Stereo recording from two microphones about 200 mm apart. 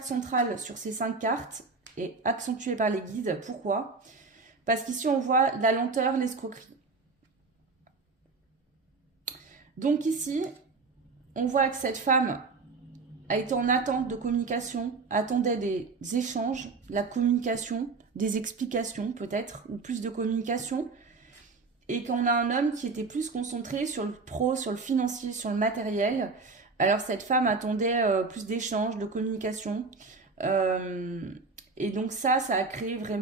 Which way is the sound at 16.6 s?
40° right (ahead or behind).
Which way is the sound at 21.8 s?
40° right (ahead or behind).